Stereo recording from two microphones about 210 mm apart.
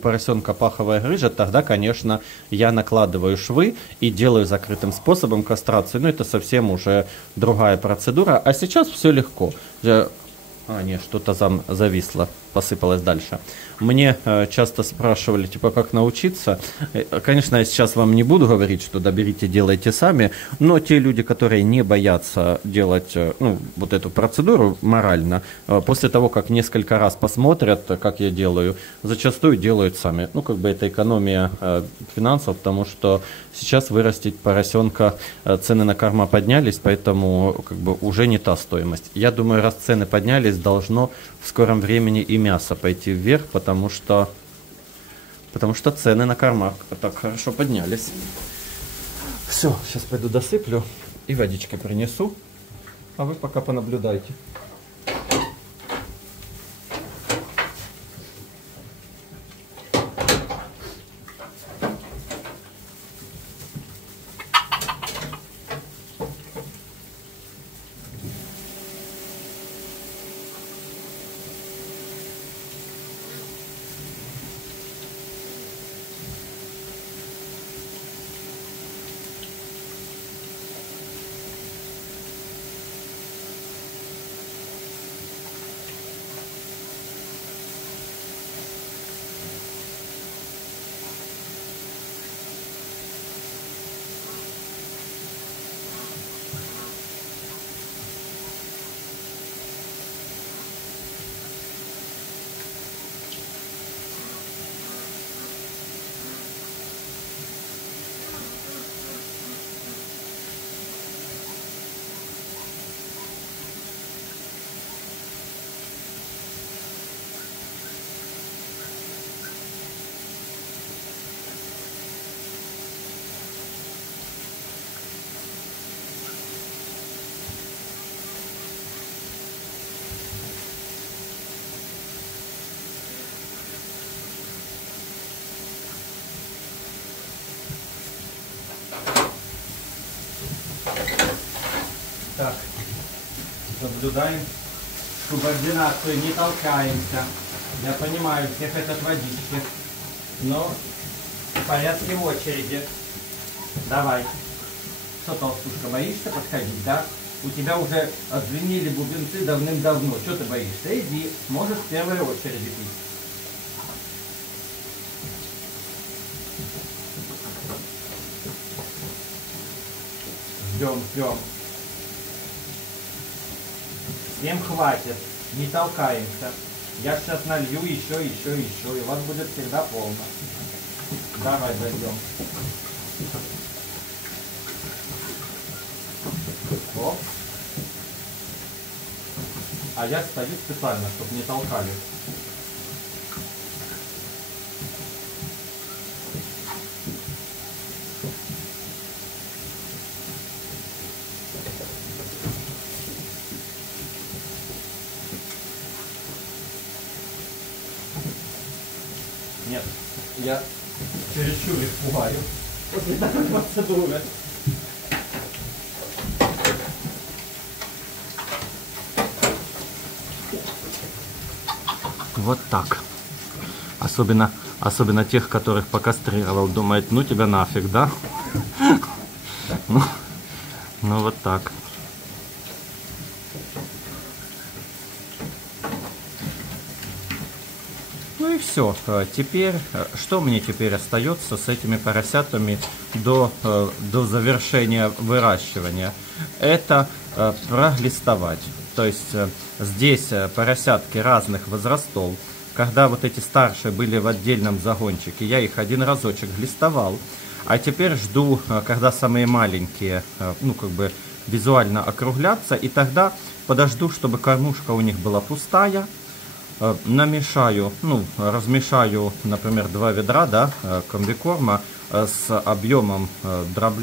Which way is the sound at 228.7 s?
5° right (ahead or behind).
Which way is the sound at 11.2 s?
40° right (ahead or behind).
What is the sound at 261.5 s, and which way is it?
Speech, 20° right (ahead or behind).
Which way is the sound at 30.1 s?
25° right (ahead or behind).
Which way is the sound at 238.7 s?
20° right (ahead or behind).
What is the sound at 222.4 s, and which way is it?
Speech, centre (ahead or behind).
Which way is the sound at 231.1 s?
5° right (ahead or behind).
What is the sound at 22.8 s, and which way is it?
Speech, 45° right (ahead or behind).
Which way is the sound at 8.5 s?
30° right (ahead or behind).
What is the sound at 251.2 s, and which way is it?
Speech, 15° right (ahead or behind).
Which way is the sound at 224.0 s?
5° right (ahead or behind).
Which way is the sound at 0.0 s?
35° right (ahead or behind).